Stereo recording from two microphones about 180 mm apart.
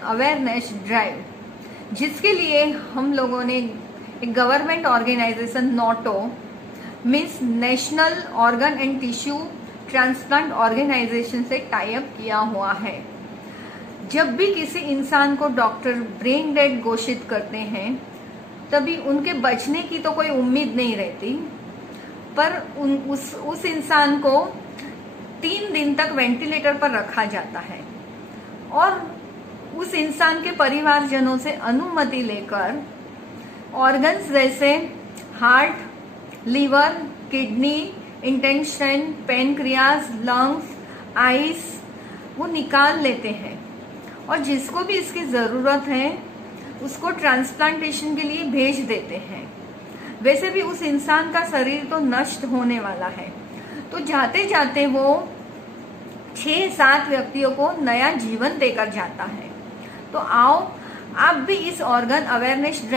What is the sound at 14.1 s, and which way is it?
A woman's voice, 15° right (ahead or behind).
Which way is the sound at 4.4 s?
15° right (ahead or behind).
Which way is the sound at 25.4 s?
15° right (ahead or behind).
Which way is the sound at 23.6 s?
15° right (ahead or behind).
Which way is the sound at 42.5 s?
15° right (ahead or behind).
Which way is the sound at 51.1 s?
15° right (ahead or behind).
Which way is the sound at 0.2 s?
15° right (ahead or behind).